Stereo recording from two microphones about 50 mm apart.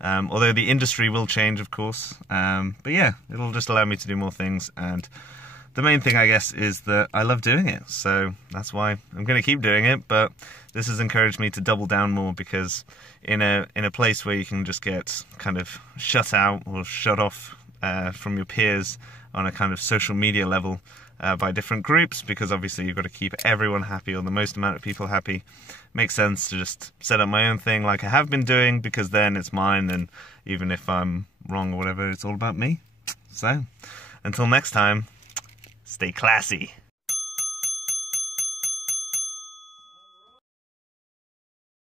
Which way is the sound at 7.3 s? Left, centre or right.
Left.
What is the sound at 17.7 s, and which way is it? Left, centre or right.
Speech, centre.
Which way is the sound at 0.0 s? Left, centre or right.
Left.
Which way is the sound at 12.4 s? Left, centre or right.
Left.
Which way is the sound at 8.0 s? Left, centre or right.
Left.